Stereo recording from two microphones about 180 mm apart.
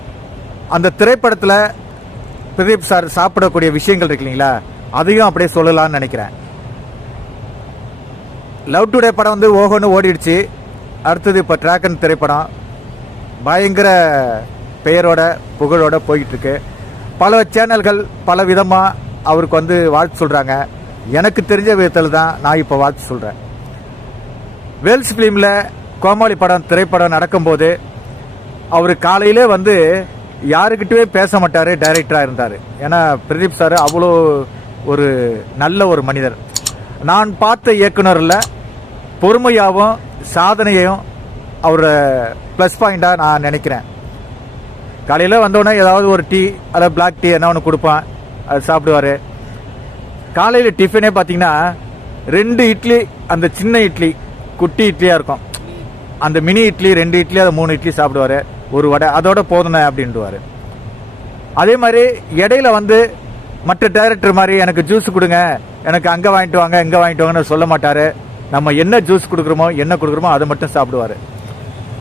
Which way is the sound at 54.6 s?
10° left (ahead or behind).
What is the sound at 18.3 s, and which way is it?
Speech, 15° left (ahead or behind).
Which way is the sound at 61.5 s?
10° left (ahead or behind).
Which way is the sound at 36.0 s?
15° left (ahead or behind).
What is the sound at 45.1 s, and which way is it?
A man's voice, 10° left (ahead or behind).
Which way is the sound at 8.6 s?
15° left (ahead or behind).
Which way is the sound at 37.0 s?
15° left (ahead or behind).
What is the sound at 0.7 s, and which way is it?
A man's voice, 15° left (ahead or behind).